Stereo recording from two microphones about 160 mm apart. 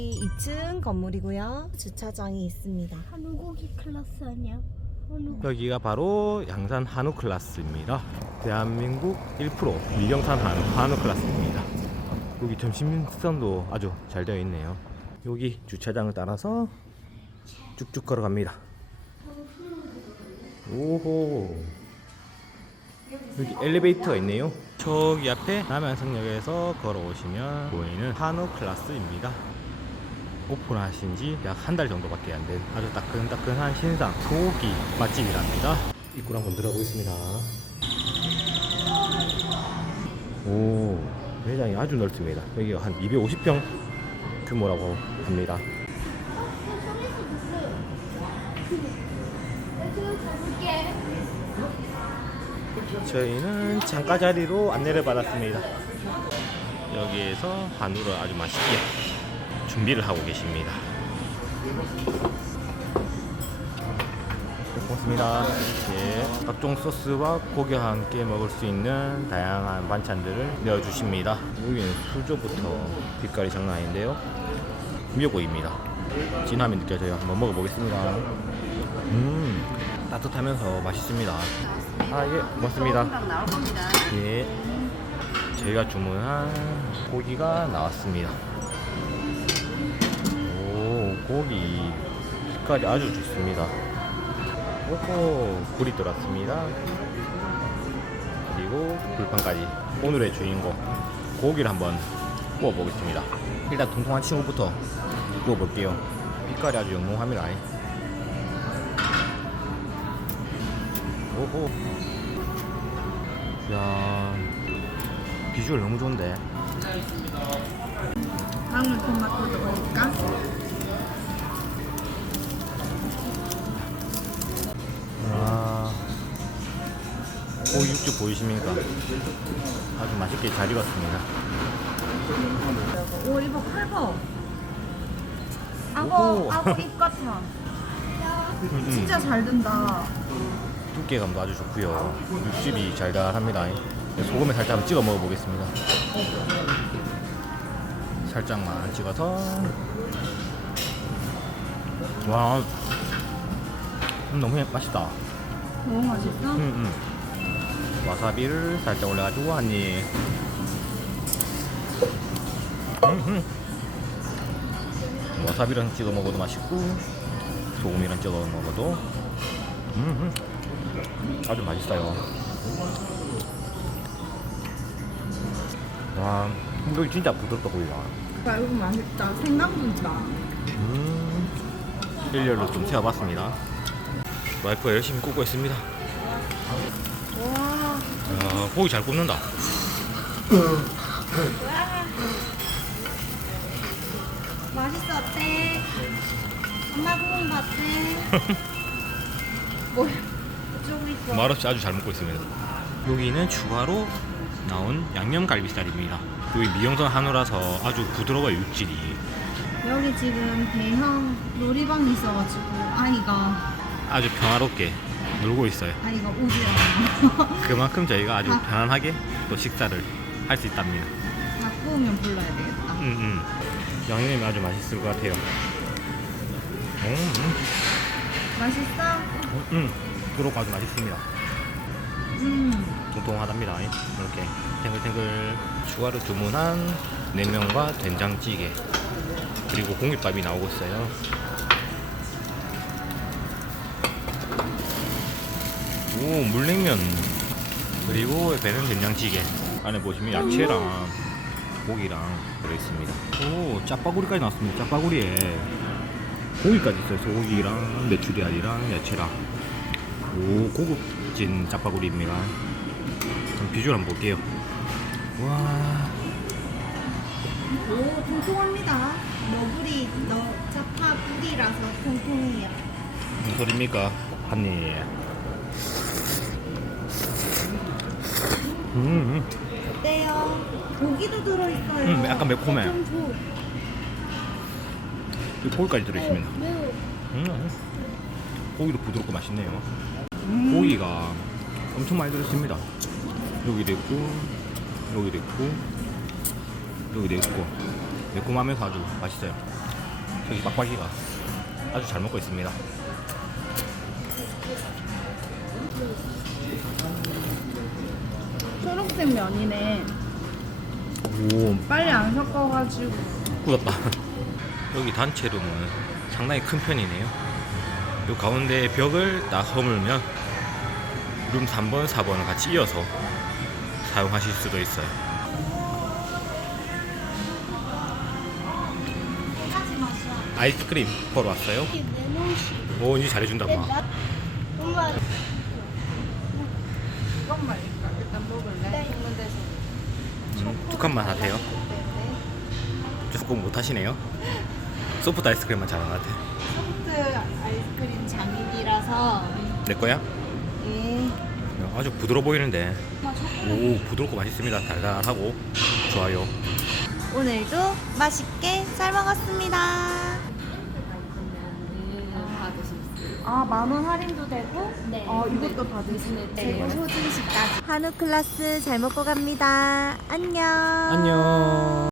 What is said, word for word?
이 층 건물이고요. 주차장이 있습니다. 한우고기 클래스 아니야? 한우. 여기가 바로 양산 한우 클래스입니다. 대한민국 일 퍼센트 밀령산 한우, 한우 클래스입니다. 여기 점심 식당도 아주 잘 되어 있네요. 여기 주차장을 따라서 쭉쭉 걸어갑니다. 오호, 여기 엘리베이터가 있네요. 저기 앞에 남양성역에서 걸어오시면 보이는 한우 클래스입니다. 오픈하신 지 약 한 달 정도밖에 안 된 아주 따끈따끈한 신상 소고기 맛집이랍니다. 입구를 한번 들어보겠습니다. 오, 매장이 아주 넓습니다. 여기가 한 이백오십 평 규모라고 합니다. 저희는 창가 자리로 안내를 받았습니다. 여기에서 한우를 아주 맛있게 준비를 하고 계십니다. 고맙습니다. 이렇게 각종 소스와 고기와 함께 먹을 수 있는 다양한 반찬들을 내어주십니다. 여기는 수조부터 빛깔이 장난 아닌데요. 미역국입니다. 진함이 느껴져요. 한번 먹어보겠습니다. 음, 따뜻하면서 맛있습니다. 아, 예, 고맙습니다. 예, 저희가 주문한 고기가 나왔습니다. 오, 고기 색깔이 아주 좋습니다. 오호, 굴이 들어왔습니다. 그리고 불판까지. 오늘의 주인공 고기를 한번 구워보겠습니다. 일단 통통한 친구부터 구워볼게요. 빛깔이 아주 영롱합니다. 오호, 야, 비주얼 너무 좋은데. 방울토마토 넣어볼까? 아, 고기 육즙 보이십니까? 아주 맛있게 잘 익었습니다. 오, 이거 칼버. 아고, 아고 입 같아. 음, 진짜 잘 된다. 두께감도 아주 좋고요. 육즙이 달달합니다. 소금에 살짝 한번 찍어 먹어보겠습니다. 살짝만 찍어서. 와, 음, 너무 맛있다. 너무 맛있어? 응, 응. 와사비를 살짝 올려가지고 한 입. 음, 음. 와사비랑 찍어 먹어도 맛있고 소금이랑 찍어 먹어도 음, 음. 아주 맛있어요. 와, 이거 진짜 부드럽다 보이다. 야, 이거 맛있다. 생강분다. 음, 일렬로 좀 세워봤습니다. 와이프가 열심히 굽고 있습니다. 와, 야, 고기 잘 굽는다. 맛있어 어때? 엄마 구운 거 어때? 뭘 어쩌고 있어? 말없이 아주 잘 먹고 있습니다. 여기는 추가로 나온 양념갈비살입니다. 여기 미영선 한우라서 아주 부드러워요, 육질이. 여기 지금 대형 놀이방이 있어가지고 아이가 아주 평화롭게 놀고 있어요. 아이가 오지랖. 그만큼 저희가 아주 다, 편안하게 또 식사를 할 수 있답니다. 다 구우면 불러야 되겠다. 음, 음. 양념이 아주 맛있을 것 같아요. 음, 음. 맛있어? 음, 음. 부드럽고 아주 맛있습니다. 음. 통통하답니다. 이렇게 탱글탱글. 추가로 주문한 냉면과 된장찌개 그리고 공깃밥이 나오고 있어요. 오, 물냉면 그리고 배는 된장찌개. 안에 보시면 야채랑 고기랑 들어있습니다. 오, 짜파구리까지 나왔습니다. 짜파구리에 고기까지 있어요. 소고기랑 메추리알이랑 야채랑. 오, 고급진 짜파구리입니다. 그럼 비주얼 한번 볼게요. 와, 오, 통통합니다. 너구리, 너 짜파구리라서 통통해요. 무슨 소리입니까? 한입. 음, 어때요? 고기도 들어있어요. 음, 약간 매콤해. 고기까지 들어있습니다. 음, 고기도 부드럽고 맛있네요. 음. 고기가 엄청 많이 들어있습니다. 여기도 있고, 여기도 있고, 여기도 있고, 매콤하면서 아주 맛있어요. 여기 빡빡이가 아주 잘 먹고 있습니다. 초록색 면이네. 오, 빨리 안 섞어가지고 굳었다. 여기 단체룸은 상당히 큰 편이네요. 요 가운데 벽을 딱 허물면 룸 삼 번, 사 번을 같이 이어서 사용하실 수도 있어요. 아이스크림 보러 왔어요? 오, 이제 잘해준다 엄마. 엄마 이것만 일단 먹을래? 네. 음, 두 칸만 하세요. 조금 못하시네요. 소프트 아이스크림만 잘하는 것 같아. 소프트 아이스크림 장인이라서. 내 거야? 예. 아주 부드러워 보이는데. 오, 부드럽고 맛있습니다. 달달하고 좋아요. 오늘도 맛있게 잘 먹었습니다. 아, 만원 할인도 되고? 네. 어, 이것도 받을 수 있는 재고 소진식까지. 한우 클라스 잘 먹고 갑니다. 안녕. 안녕.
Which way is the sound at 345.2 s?
15° left (ahead or behind).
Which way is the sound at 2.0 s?
25° right (ahead or behind).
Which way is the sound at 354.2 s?
10° left (ahead or behind).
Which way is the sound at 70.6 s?
Centre (ahead or behind).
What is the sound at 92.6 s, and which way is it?
Speech, 5° right (ahead or behind).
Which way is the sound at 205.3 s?
5° right (ahead or behind).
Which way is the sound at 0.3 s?
15° left (ahead or behind).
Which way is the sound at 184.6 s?
Centre (ahead or behind).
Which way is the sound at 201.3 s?
Centre (ahead or behind).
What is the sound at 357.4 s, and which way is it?
A woman's voice, centre (ahead or behind).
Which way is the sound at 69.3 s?
10° left (ahead or behind).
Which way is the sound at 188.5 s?
5° left (ahead or behind).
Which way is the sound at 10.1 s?
10° left (ahead or behind).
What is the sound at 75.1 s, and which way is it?
Speech, centre (ahead or behind).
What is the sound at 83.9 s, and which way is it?
Dishes, 10° left (ahead or behind).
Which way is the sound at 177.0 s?
10° right (ahead or behind).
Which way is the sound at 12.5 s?
5° left (ahead or behind).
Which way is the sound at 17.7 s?
25° left (ahead or behind).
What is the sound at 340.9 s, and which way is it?
Speech, 10° left (ahead or behind).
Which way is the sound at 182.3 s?
Centre (ahead or behind).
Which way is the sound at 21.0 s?
10° left (ahead or behind).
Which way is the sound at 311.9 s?
10° left (ahead or behind).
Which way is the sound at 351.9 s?
10° left (ahead or behind).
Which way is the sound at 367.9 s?
10° left (ahead or behind).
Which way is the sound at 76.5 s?
Centre (ahead or behind).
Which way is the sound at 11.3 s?
65° right (ahead or behind).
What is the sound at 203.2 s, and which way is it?
Speech, centre (ahead or behind).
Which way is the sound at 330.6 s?
5° right (ahead or behind).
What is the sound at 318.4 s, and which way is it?
A man's voice, 5° right (ahead or behind).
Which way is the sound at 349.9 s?
20° left (ahead or behind).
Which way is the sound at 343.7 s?
20° left (ahead or behind).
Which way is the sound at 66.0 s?
5° right (ahead or behind).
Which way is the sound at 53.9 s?
5° left (ahead or behind).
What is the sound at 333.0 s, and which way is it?
Speech, 15° left (ahead or behind).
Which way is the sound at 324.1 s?
5° left (ahead or behind).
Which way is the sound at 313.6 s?
5° left (ahead or behind).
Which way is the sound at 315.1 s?
Centre (ahead or behind).